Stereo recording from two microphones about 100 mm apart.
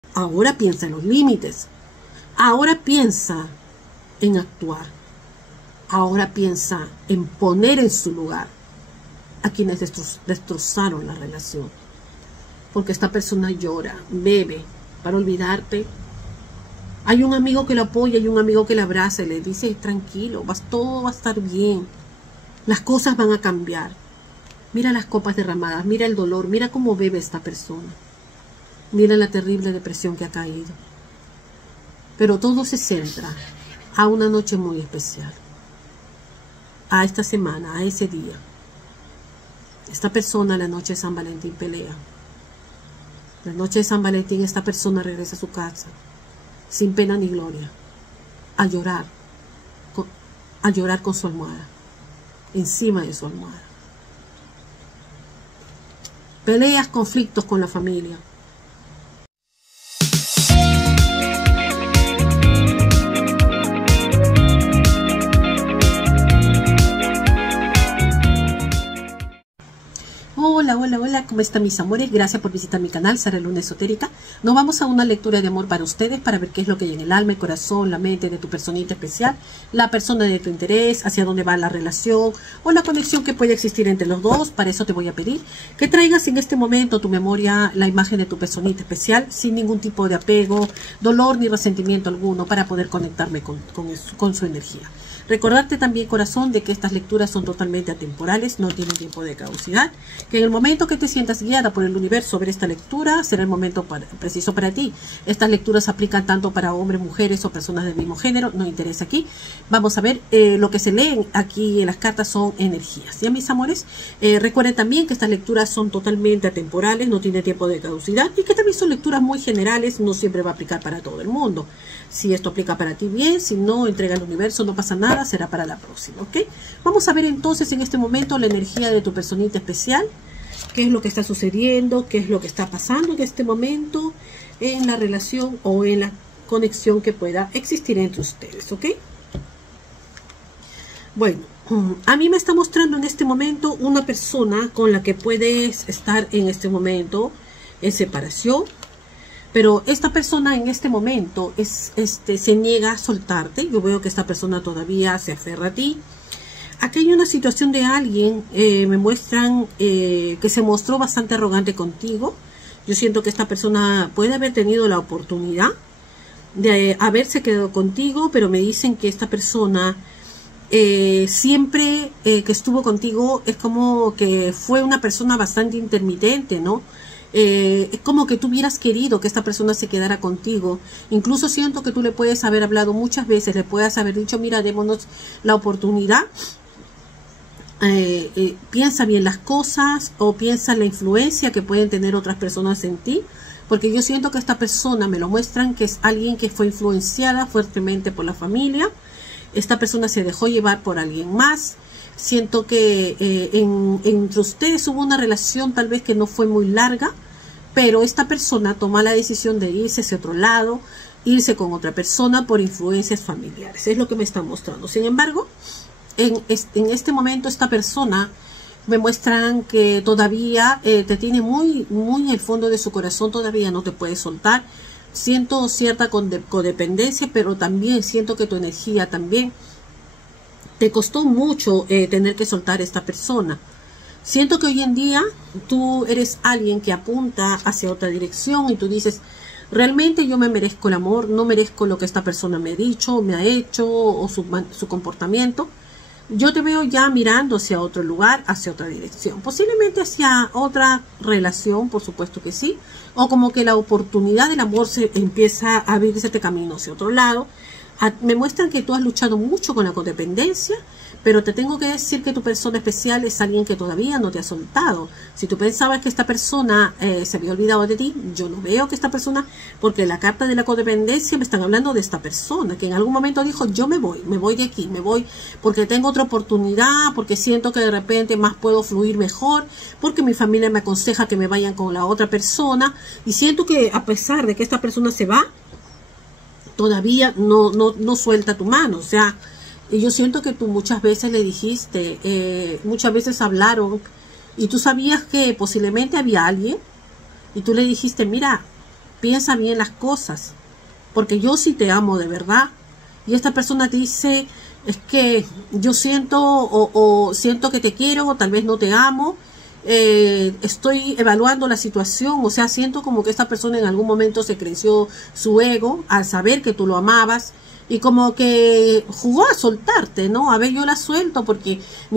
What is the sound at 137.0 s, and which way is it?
A woman's voice, 30° left (ahead or behind).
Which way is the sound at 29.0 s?
30° left (ahead or behind).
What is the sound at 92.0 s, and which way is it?
Speech, 30° left (ahead or behind).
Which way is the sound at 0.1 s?
25° left (ahead or behind).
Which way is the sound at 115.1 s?
30° left (ahead or behind).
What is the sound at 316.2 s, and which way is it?
Speech, 40° left (ahead or behind).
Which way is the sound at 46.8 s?
30° left (ahead or behind).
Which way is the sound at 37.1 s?
30° left (ahead or behind).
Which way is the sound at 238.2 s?
45° left (ahead or behind).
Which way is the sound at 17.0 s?
25° left (ahead or behind).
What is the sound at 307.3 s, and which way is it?
Speech, 40° left (ahead or behind).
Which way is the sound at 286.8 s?
30° left (ahead or behind).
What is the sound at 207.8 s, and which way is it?
Speech, 30° left (ahead or behind).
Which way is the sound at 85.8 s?
20° left (ahead or behind).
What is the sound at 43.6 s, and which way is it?
A woman's voice, 30° left (ahead or behind).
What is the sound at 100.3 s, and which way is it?
Speech, 25° left (ahead or behind).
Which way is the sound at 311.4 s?
35° left (ahead or behind).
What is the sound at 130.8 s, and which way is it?
Speech, 20° left (ahead or behind).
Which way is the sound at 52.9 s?
35° left (ahead or behind).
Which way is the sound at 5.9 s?
35° left (ahead or behind).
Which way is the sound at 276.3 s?
30° left (ahead or behind).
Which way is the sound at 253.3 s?
40° left (ahead or behind).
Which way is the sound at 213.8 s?
20° left (ahead or behind).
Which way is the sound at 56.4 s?
35° left (ahead or behind).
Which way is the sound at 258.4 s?
30° left (ahead or behind).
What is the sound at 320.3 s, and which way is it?
Speech, 35° left (ahead or behind).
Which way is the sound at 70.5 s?
30° left (ahead or behind).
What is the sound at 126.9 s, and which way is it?
A woman's voice, 35° left (ahead or behind).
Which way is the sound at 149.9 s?
40° left (ahead or behind).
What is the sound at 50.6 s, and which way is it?
Speech, 25° left (ahead or behind).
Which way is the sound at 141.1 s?
25° left (ahead or behind).